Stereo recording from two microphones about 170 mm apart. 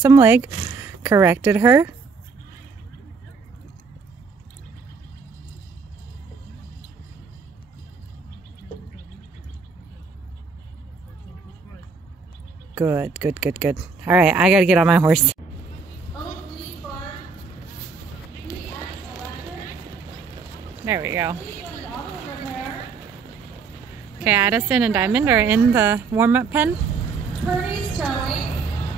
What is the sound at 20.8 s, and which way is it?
A woman's voice, 15° right (ahead or behind).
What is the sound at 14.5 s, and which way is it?
Speech, 5° right (ahead or behind).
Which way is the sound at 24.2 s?
10° right (ahead or behind).